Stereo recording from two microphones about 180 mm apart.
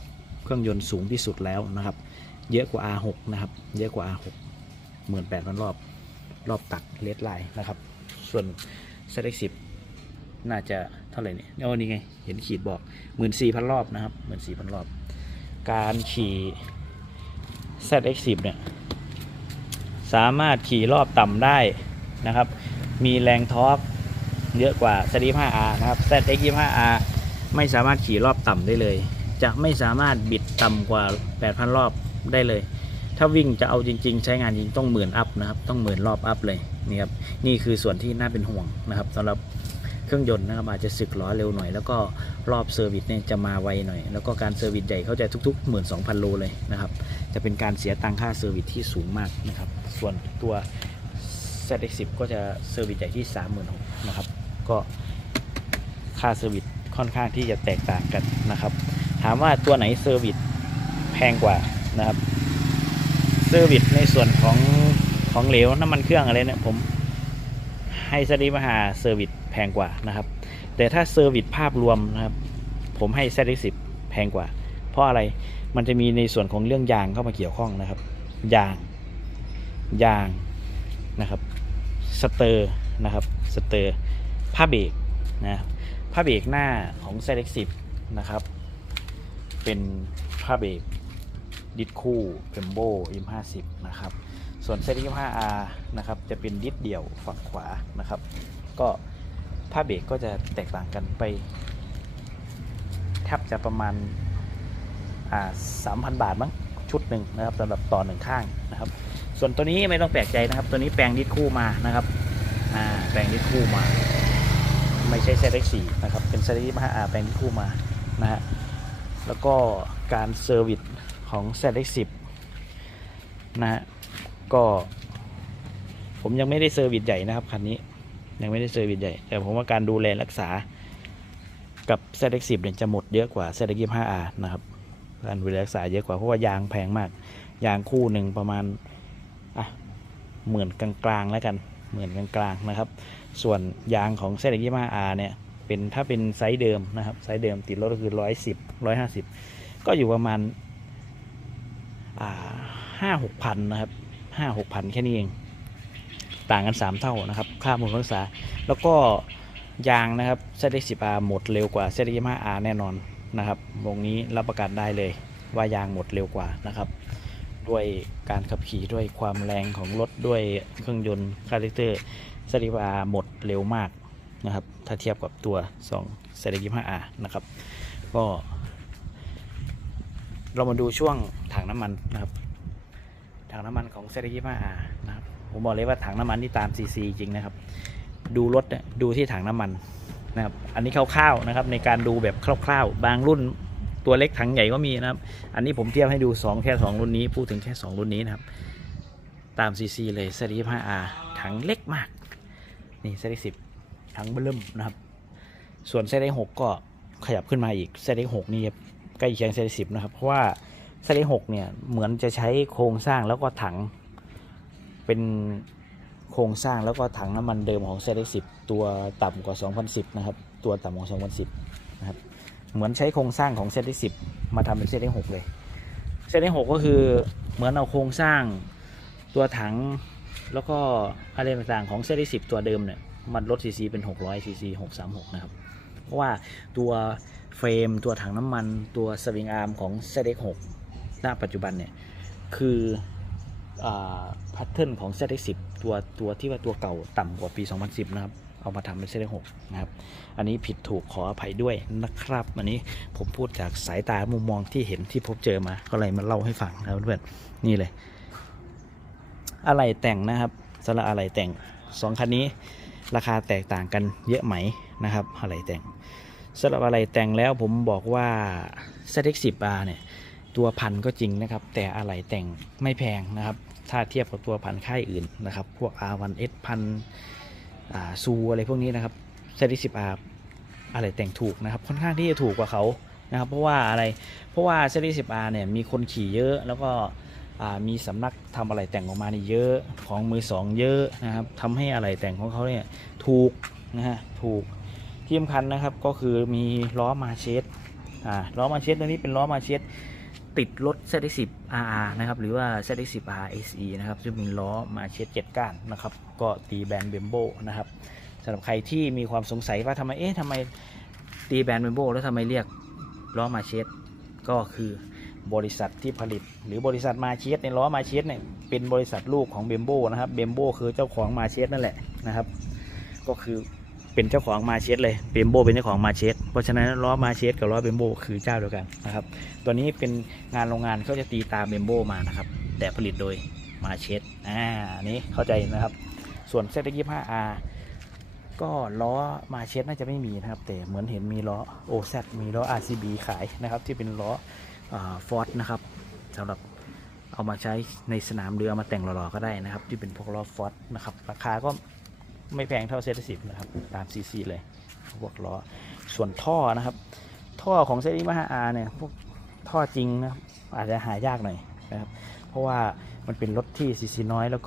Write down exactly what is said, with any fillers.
เครื่องยนต์สูงที่สุดแล้วนะครับเยอะกว่า อาร์ หก นะครับเยอะกว่า อาร์ หก หมื่นแปดพัน รอบรอบตัดเลดไลน์นะครับส่วน แซด เอ็กซ์ สิบ น่าจะเท่าไหร่เนี่ยโอ้นี่ไงเห็นขีดบอก หนึ่งหมื่นสี่พัน รอบนะครับ หนึ่งหมื่นสี่พัน รอบการขี่ แซด เอ็กซ์ สิบ เนี่ยสามารถขี่รอบต่ำได้นะครับมีแรงทอร์กเยอะกว่า แซด ยี่สิบห้า อาร์ นะครับ แซด เอ็กซ์ ยี่สิบห้า อาร์ ไม่สามารถขี่รอบต่ำได้เลยจะไม่สามารถบิดต่ำกว่า แปดพัน รอบได้เลยถ้าวิ่งจะเอาจริงๆใช้งานจริงต้องหมื่นอัพนะครับต้องหมื่นรอบอัพเลยนี่ครับนี่คือส่วนที่น่าเป็นห่วงนะครับสำหรับเครื่องยนต์นะครับอาจจะสึกล้อเร็วหน่อยแล้วก็รอบเซอร์วิสเนี่ยจะมาไวหน่อยแล้วก็การเซอร์วิสใหญ่เขาจะทุกๆ หนึ่งหมื่นสองพัน โลเลยนะครับจะเป็นการเสียตังค่าเซอร์วิสที่สูงมากนะครับส่วนตัว แซด เอ็กซ์ สิบ ก็จะเซอร์วิสใหญ่ที่ สามหมื่นหกพัน นะครับก็ค่าเซอร์วิสค่อนข้างที่จะแตกต่างกันนะครับถามว่าตัวไหนเซอร์วิสแพงกว่านะครับเซอร์วิสในส่วนของของเหลวน้ำมันเครื่องอะไรเนี่ยผมให้ แซด ยี่สิบห้า เซอร์วิสแพงกว่านะครับแต่ถ้าเซอร์วิสภาพรวมนะครับผมให้ แซด เอ็กซ์ สิบ แพงกว่าเพราะอะไรมันจะมีในส่วนของเรื่องยางเข้ามาเกี่ยวข้องนะครับยางยางนะครับสเตอร์นะครับสเตอร์ผ้าเบรกนะผ้าเบรกหน้าของ แซด เอ็กซ์ สิบ นะครับเป็นผ้าเบรกดิสคู่เพมโบ เอ็ม ห้าสิบ นะครับส่วน แซด ยี่สิบห้า อาร์ นะครับจะเป็นดิสเดี่ยวฝั่งขวานะครับก็ผ้าเบรกก็จะแตกต่างกันไปแทบจะประมาณอ่า สามพัน บาทมั้งชุดหนึ่งนะครับสำหรับต่อหนึ่งข้างนะครับส่วนตัวนี้ไม่ต้องแปลกใจนะครับตัวนี้แปลงดิสคู่มานะครับอ่าแปลงดิสคู่มาไม่ใช่ แซด เอ็กซ์ สี่ นะครับเป็น แซด ยี่สิบห้า อาร์ แปลงดิสคู่มานะฮะแล้วก็การเซอร์วิสของ แซด เอ็กซ์ สิบ นะฮะก็ผมยังไม่ได้เซอร์วิสใหญ่นะครับคันนี้ยังไม่ได้เซอร์วิสใหญ่แต่ผมว่าการดูแลรักษากับ แซด เอ็กซ์ สิบ เนี่ยจะหมดเยอะกว่า แซด ยี่สิบห้า อาร์ นะครับการดูแลรักษาเยอะกว่าเพราะว่ายางแพงมากยางคู่หนึ่งประมาณอ่ะหมื่นกลางๆแล้วกันหมื่นกลางๆนะครับส่วนยางของ แซด ยี่สิบห้า อาร์ เนี่ยเป็นถ้าเป็นไซส์เดิมนะครับไซส์เดิมติดรถก็คือหนึ่งร้อยสิบ หนึ่งร้อยห้าสิบก็อยู่ประมาณอ่า ห้าหกพัน นะครับ ห้าหกพัน แค่นี้เองต่างกันสามเท่านะครับค่าบำรุงรักษาแล้วก็ยางนะครับ แซด เอ็กซ์ สิบ อาร์ หมดเร็วกว่า แซด ยี่สิบห้า อาร์ แน่นอนนะครับตรงนี้รับประกันได้เลยว่ายางหมดเร็วกว่านะครับด้วยการขับขี่ด้วยความแรงของรถด้วยเครื่องยนต์คาแรคเตอร์ แซด ยี่สิบห้า อาร์ หมดเร็วมากนะครับถ้าเทียบกับตัวสอง แซด ยี่สิบห้า อาร์ นะครับก็เรามาดูช่วงถังน้ำมันนะครับ ถังน้ำมันของ เซต ยี่สิบห้าอาร์ นะครับผมบอกเลยว่าถังน้ำมันที่ตาม ซี ซี จริงนะครับดูรถเนี่ยดูที่ถังน้ำมันนะครับอันนี้คร่าวๆนะครับในการดูแบบคร่าวๆบางรุ่นตัวเล็กถังใหญ่ก็มีนะครับอันนี้ผมเทียบให้ดูสองแค่สองรุ่นนี้พูดถึงแค่สองรุ่นนี้นะครับตาม ซี ซี เลย เซต ยี่สิบห้าอาร์ ถังเล็กมากนี่ เซต สิบถังเบิ่มนะครับส่วน เซต หกก็ขยับขึ้นมาอีก เซต หกนี่ใกล้เคียง เซต สิบนะครับเพราะว่า เซต หกเนี่ยเหมือนจะใช้โครงสร้างแล้วก็ถังเป็นโครงสร้างแล้วก็ถังน้ำมันเดิมของ เซต สิบตัวต่ำกว่าสองพันสิบนะครับตัวต่ำกว่าสองพันสิบนะครับเหมือนใช้โครงสร้างของ เซต สิบมาทำเป็น เซต หกเลย เซต หกก็คือเหมือนเอาโครงสร้างตัวถังแล้วก็อะไรต่างๆของ เซต สิบตัวเดิมเนี่ยมันลด ซี ซี เป็นหกร้อย ซี ซี หกร้อยสามสิบหกนะครับเพราะว่าตัวเฟรมตัวถังน้ำมันตัวสวิงอาร์มของ เซต หกณปัจจุบันเนี่ยคือแพทเทิร์นของ เซต สิบตัวตัวที่ว่าตัวเก่าต่ำกว่าปีสองพันสิบนะครับเอามาทำเป็น เซต หกนะครับอันนี้ผิดถูกขออภัยด้วยนะครับอันนี้ผมพูดจากสายตามุมมองที่เห็นที่พบเจอมาก็เลยมาเล่าให้ฟังนะเพื่อนนี่เลยอะไรแต่งนะครับสำหรับอะไรแต่งสองคันนี้ราคาแตกต่างกันเยอะไหมนะครับอะไรแต่งสำหรับอะไรแต่งแล้วผมบอกว่า เซต สิบอาร์ เนี่ยตัวพันก็จริงนะครับแต่อะไรแต่งไม่แพงนะครับถ้าเทียบกับตัวพันค่ายอื่นนะครับพวก อาร์ วัน เอส พันอ่าซูอะไรพวกนี้นะครับ เซต สิบอาร์ อะไรแต่งถูกนะครับค่อนข้างที่จะถูกกว่าเขานะครับเพราะว่าอะไรเพราะว่า เซต สิบอาร์ เนี่ยมีคนขี่เยอะแล้วก็มีสำนักทำอะไรแต่งออกมานี่เยอะของมือสองเยอะนะครับทำให้อะไรแต่งของเขาเนี่ยถูกนะฮะถูกที่สำคัญนะครับก็คือมีล้อมาเชสอ่าล้อมาเชสตัวนี้เป็นล้อมาเชสติดรถ เซต สิบอาร์ นะครับหรือว่า เซต สิบอาร์ เอส อี นะครับซึ่งเป็นล้อมาเชสเจ็ดก้านนะครับก็ตีแบนเบมโบนะครับสำหรับใครที่มีความสงสัยว่าทำไมเอ๊ะทำไมตีแบนเบมโบแล้วทำไมเรียกล้อมาเชสก็คือบริษัทที่ผลิตหรือบริษัทมาเชสในล้อมาเชสเนี่ยเป็นบริษัทลูกของเบมโบนะครับเบมโบคือเจ้าของมาเชสนั่นแหละนะครับก็คือเป็นเจ้าของมาเชสเลยเบมโบเป็นเจ้าของมาเชสเพราะฉะนั้นล้อมาเชสกับล้อเบมโบคือเจ้าเดียวกันนะครับตัวนี้เป็นงานโรงงานเขาจะตีตามเบมโบมานะครับแต่ผลิตโดยมาเชสอ่าอันนี้เข้าใจนะครับส่วน เซต ยี่สิบห้าอาร์ ก็ล้อมาเชสน่าจะไม่มีนะครับแต่เหมือนเห็นมีล้อ โอ แซด มีล้อ อาร์ ซี บี ขายนะครับที่เป็นล้อฟอร์ดนะครับสำหรับเอามาใช้ในสนามเรือมาแต่งหล่อๆก็ได้นะครับที่เป็นพวกล้อฟอร์ดนะครับราคาก็ไม่แพงเท่า เซต สิบนะครับตาม ซี ซี เลยพวกล้อส่วนท่อนะครับท่อของ เซต ยี่สิบห้าอาร์ เนี่ยพวกท่อจริงนะอาจจะหายากหน่อยนะครับเพราะว่ามันเป็นรถที่ ซี ซี น้อยแล้วก็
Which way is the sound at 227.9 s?
Centre (ahead or behind).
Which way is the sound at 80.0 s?
Centre (ahead or behind).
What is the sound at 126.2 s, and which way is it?
Speech, 5° left (ahead or behind).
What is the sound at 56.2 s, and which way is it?
Speech, centre (ahead or behind).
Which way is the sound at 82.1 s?
5° left (ahead or behind).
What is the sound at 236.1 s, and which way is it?
Speech, centre (ahead or behind).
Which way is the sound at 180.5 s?
15° left (ahead or behind).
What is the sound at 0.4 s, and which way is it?
Speech, 10° left (ahead or behind).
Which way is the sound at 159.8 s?
Centre (ahead or behind).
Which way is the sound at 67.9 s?
Centre (ahead or behind).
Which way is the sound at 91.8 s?
Centre (ahead or behind).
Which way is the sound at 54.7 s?
Centre (ahead or behind).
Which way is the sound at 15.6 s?
Centre (ahead or behind).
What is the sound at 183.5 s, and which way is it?
Speech, 10° right (ahead or behind).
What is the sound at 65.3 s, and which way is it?
Speech, centre (ahead or behind).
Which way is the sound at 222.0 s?
10° left (ahead or behind).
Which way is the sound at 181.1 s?
5° right (ahead or behind).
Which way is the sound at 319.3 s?
10° left (ahead or behind).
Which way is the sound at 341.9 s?
15° left (ahead or behind).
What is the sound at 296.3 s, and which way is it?
Speech, 5° right (ahead or behind).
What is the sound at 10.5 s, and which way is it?
Speech, centre (ahead or behind).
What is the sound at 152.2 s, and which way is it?
Speech, centre (ahead or behind).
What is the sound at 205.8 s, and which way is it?
Speech, 5° right (ahead or behind).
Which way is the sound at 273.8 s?
Centre (ahead or behind).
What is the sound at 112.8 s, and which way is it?
Vehicle, 5° left (ahead or behind).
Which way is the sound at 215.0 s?
10° left (ahead or behind).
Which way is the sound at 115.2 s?
5° left (ahead or behind).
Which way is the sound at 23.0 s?
5° right (ahead or behind).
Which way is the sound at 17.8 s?
5° left (ahead or behind).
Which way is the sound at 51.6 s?
Centre (ahead or behind).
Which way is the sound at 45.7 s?
20° left (ahead or behind).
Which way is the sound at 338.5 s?
10° left (ahead or behind).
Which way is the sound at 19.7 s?
Centre (ahead or behind).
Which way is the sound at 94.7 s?
Centre (ahead or behind).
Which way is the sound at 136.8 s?
5° left (ahead or behind).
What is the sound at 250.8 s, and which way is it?
Speech, centre (ahead or behind).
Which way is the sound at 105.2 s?
Centre (ahead or behind).